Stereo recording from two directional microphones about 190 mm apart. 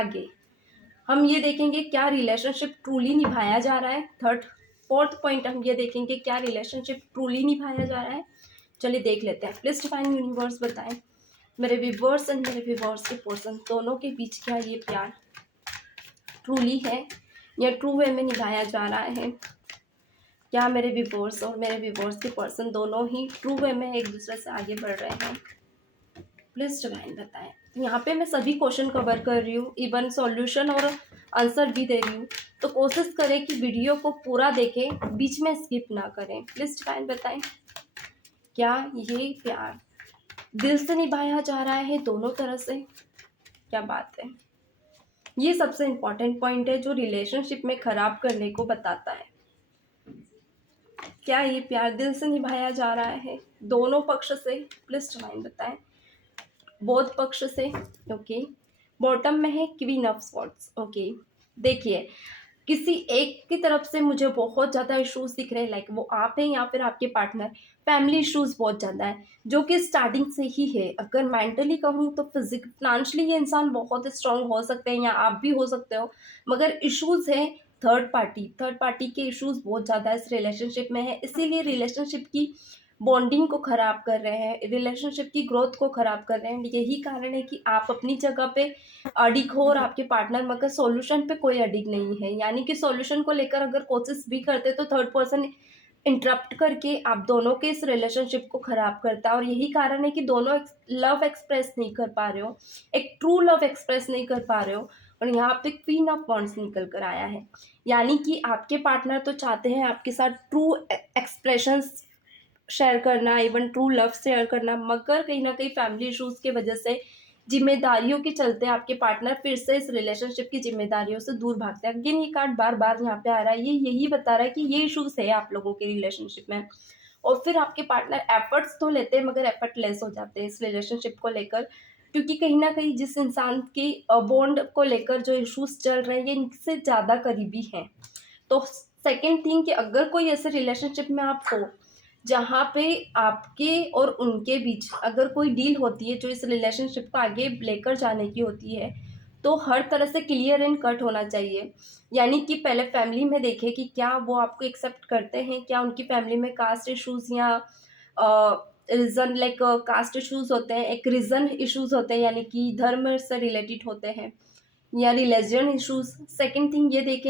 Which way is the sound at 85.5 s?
35° right (ahead or behind).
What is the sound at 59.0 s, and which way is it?
Speech, 35° right (ahead or behind).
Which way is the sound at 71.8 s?
30° right (ahead or behind).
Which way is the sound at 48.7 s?
35° right (ahead or behind).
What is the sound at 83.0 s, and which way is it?
Speech, 30° right (ahead or behind).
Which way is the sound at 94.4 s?
35° right (ahead or behind).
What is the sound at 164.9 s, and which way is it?
A woman's voice, 30° right (ahead or behind).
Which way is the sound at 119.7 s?
35° right (ahead or behind).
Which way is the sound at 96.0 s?
35° right (ahead or behind).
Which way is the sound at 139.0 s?
30° right (ahead or behind).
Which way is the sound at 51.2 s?
35° right (ahead or behind).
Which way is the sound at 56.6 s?
35° right (ahead or behind).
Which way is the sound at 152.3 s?
30° right (ahead or behind).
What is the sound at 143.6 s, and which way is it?
A woman's voice, 30° right (ahead or behind).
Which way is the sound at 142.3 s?
30° right (ahead or behind).